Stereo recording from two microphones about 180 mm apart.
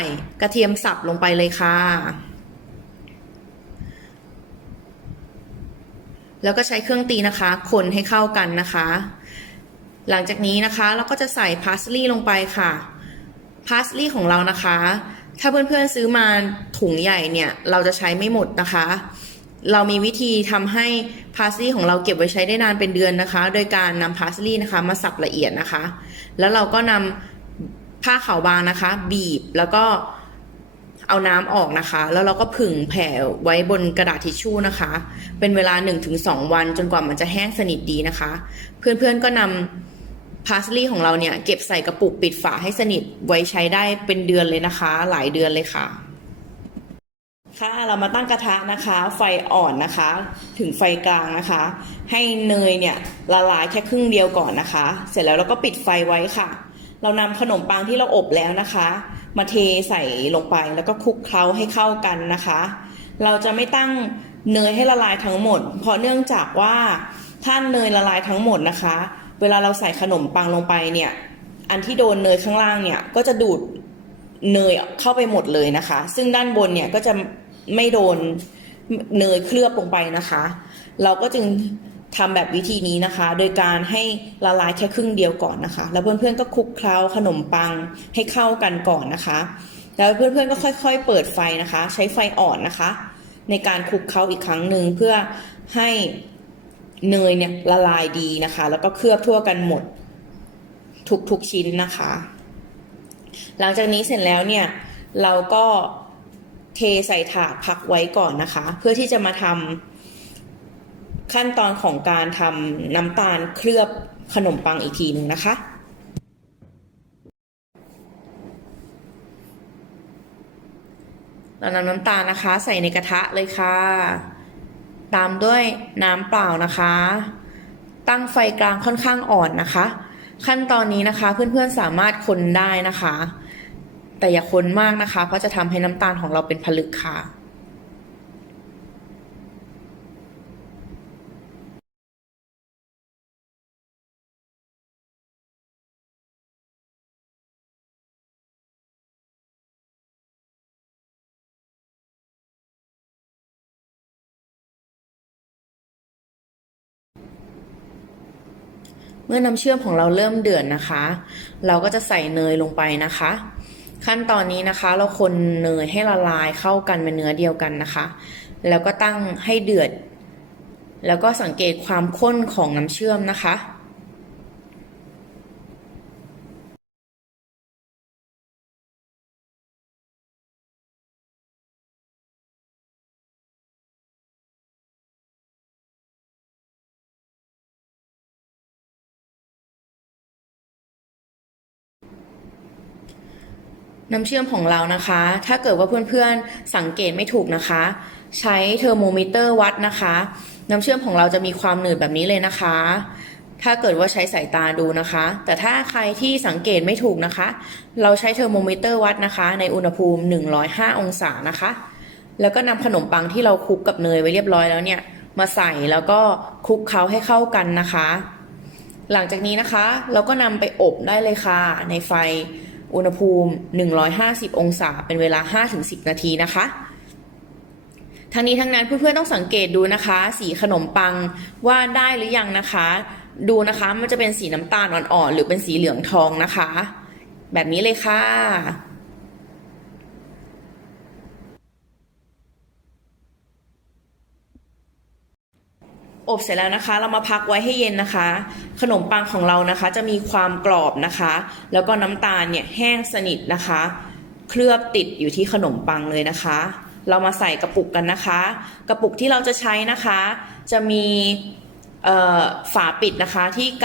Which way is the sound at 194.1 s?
30° left (ahead or behind).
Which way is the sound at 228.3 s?
30° left (ahead or behind).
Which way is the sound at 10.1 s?
40° left (ahead or behind).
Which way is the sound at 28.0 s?
40° left (ahead or behind).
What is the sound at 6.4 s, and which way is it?
A woman's voice, 40° left (ahead or behind).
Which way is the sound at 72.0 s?
45° left (ahead or behind).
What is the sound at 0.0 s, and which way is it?
A woman's voice, 40° left (ahead or behind).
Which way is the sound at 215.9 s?
30° left (ahead or behind).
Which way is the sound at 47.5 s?
40° left (ahead or behind).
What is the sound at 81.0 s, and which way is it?
A man's voice, 40° left (ahead or behind).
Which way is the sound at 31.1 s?
40° left (ahead or behind).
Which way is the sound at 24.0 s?
40° left (ahead or behind).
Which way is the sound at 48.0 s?
40° left (ahead or behind).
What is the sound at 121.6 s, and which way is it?
A woman's voice, 30° left (ahead or behind).